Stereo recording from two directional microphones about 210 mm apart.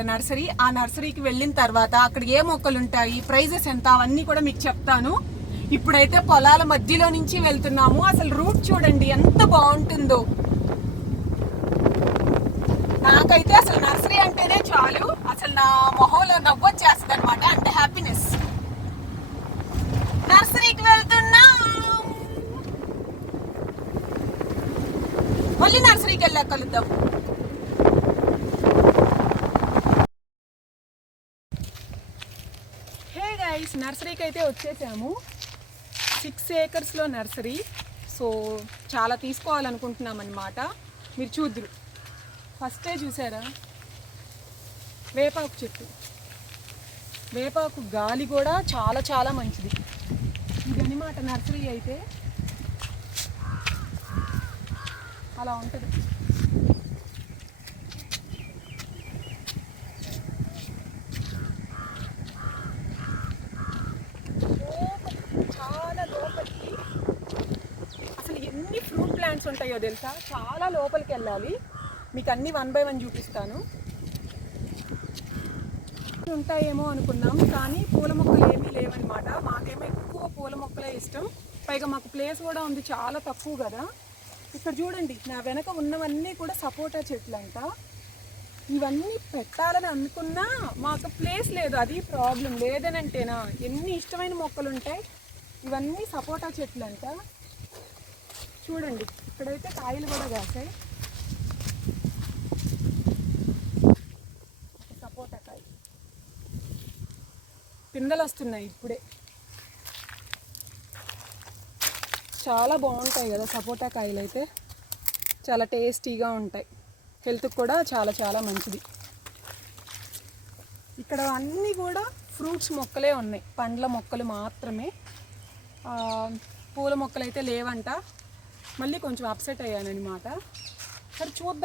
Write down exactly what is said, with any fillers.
Nursery. ఆ నర్సరీకి వెళ్ళిన తర్వాత అక్కడ ఏ మొక్కలు ఉంటాయి, ప్రైజెస్ ఎంత, అవన్నీ కూడా మీకు చెప్తాను. ఇప్పుడైతే పొలాల మధ్యలో నుంచి వెళ్తున్నాము. అసలు రూట్ చూడండి ఎంత బాగుంటుందో. నాకైతే అసలు నర్సరీ అంటేనే చాలు, అసలు నా మొహంలో నవ్వొచ్చేస్తుంది అనమాట, అంటే హ్యాపీనెస్. నర్సరీకి వెళ్తున్నా, మళ్ళీ నర్సరీకి వెళ్ళా కలుద్దాం. హే గైస్, నర్సరీకి అయితే వచ్చేసాము. Six ఏకర్స్లో nursery. సో చాలా తీసుకోవాలనుకుంటున్నాం అనమాట. మీరు చూద్దరు. ఫస్టే చూసారా వేపాకు చెట్టు. వేపాకు గాలి కూడా చాలా చాలా మంచిది. ఇదన్నమాట నర్సరీ అయితే అలా ఉంటుంది. చాలా లోపలికి అసలు ఎన్ని ఫ్రూట్ ప్లాంట్స్ ఉంటాయో తెలుసా. చాలా లోపలికి వెళ్ళాలి. మీకు అన్నీ వన్ బై వన్ చూపిస్తాను. ఉంటాయేమో అనుకున్నాం, కానీ పూల మొక్కలు ఏమీ లేవన్నమాట. మాకేమో ఎక్కువ పూల మొక్కలే ఇష్టం. పైగా మాకు ప్లేస్ కూడా ఉంది చాలా తక్కువ కదా. ఇక్కడ చూడండి, నా వెనక ఉన్నవన్నీ కూడా సపోటా చెట్లు అంట. ఇవన్నీ పెట్టాలని అనుకున్నా మాకు ప్లేస్ లేదు, అది ప్రాబ్లం. లేదనంటేనా ఎన్ని ఇష్టమైన మొక్కలు ఉంటాయి. ఇవన్నీ సపోటా చెట్లు అంట. చూడండి, ఇక్కడైతే కాయలు కూడా కాసాయి. సపోటా కాయ పిందెలు వస్తున్నాయి ఇప్పుడే. చాలా బాగుంటాయి కదా సపోటా కాయలు అయితే, చాలా టేస్టీగా ఉంటాయి. హెల్త్కి కూడా చాలా చాలా మంచిది. ఇక్కడ అన్నీ కూడా ఫ్రూట్స్ మొక్కలే ఉన్నాయి, పండ్ల మొక్కలు మాత్రమే. పూల మొక్కలు అయితే లేవంట. మళ్ళీ కొంచెం అప్సెట్ అయ్యానన్నమాట. సరే చూద్దాం.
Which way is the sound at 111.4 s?
Centre (ahead or behind).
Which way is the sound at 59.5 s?
5° left (ahead or behind).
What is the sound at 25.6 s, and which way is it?
Speech, 15° left (ahead or behind).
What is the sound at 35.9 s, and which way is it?
Speech, 5° left (ahead or behind).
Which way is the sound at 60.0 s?
Centre (ahead or behind).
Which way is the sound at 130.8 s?
10° right (ahead or behind).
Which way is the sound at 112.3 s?
20° right (ahead or behind).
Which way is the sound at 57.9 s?
5° right (ahead or behind).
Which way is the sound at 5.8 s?
15° left (ahead or behind).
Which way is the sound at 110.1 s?
5° left (ahead or behind).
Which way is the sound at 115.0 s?
Centre (ahead or behind).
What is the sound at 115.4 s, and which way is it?
Speech, 20° right (ahead or behind).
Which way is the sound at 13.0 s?
15° left (ahead or behind).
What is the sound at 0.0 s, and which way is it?
Speech, 10° left (ahead or behind).